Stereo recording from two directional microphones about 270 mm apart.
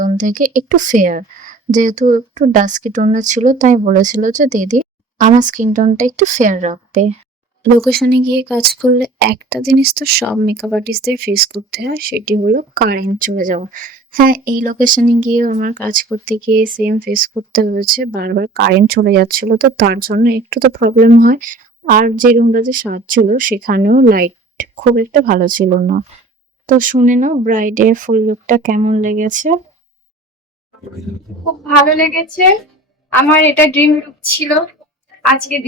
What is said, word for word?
Tone থেকে একটু fair, যেহেতু একটু ডাস্কি টোনের ছিল তাই বলেছিল যে দিদি আমার স্কিন টোনটা একটু ফেয়ার রাখবে। লোকেশনে গিয়ে কাজ করলে একটা জিনিস তো সব মেকআপ আর্টিস্টদের ফেস করতে হয়, সেটি হলো কারেন্ট চলে যাওয়া। হ্যাঁ, এই লোকেশনে গিয়ে আমার কাজ করতে গিয়ে সেম ফেস করতে হয়েছে, বারবার কারেন্ট চলে যাচ্ছিল, তো তার জন্য একটু তো প্রবলেম হয়। আর যে রুমটাতে সাজছিল সেখানেও লাইট খুব একটা ভালো ছিল না। তো শুনে নাও ব্রাইডের ফুল লুকটা কেমন লেগেছে। খুব ভালো লেগেছে, আমার এটা ড্রিম লুক ছিল। আজকে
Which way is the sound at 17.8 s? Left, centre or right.
Right.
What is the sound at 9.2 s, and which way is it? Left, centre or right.
Speech, right.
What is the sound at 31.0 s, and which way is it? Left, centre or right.
Speech, centre.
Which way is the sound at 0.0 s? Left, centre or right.
Right.